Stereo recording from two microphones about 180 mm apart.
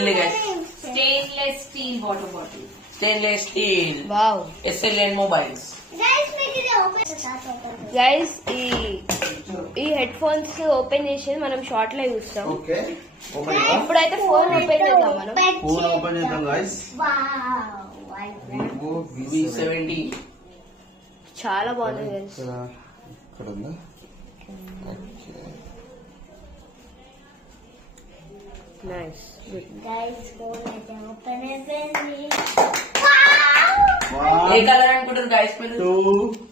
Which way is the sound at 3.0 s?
25° left (ahead or behind).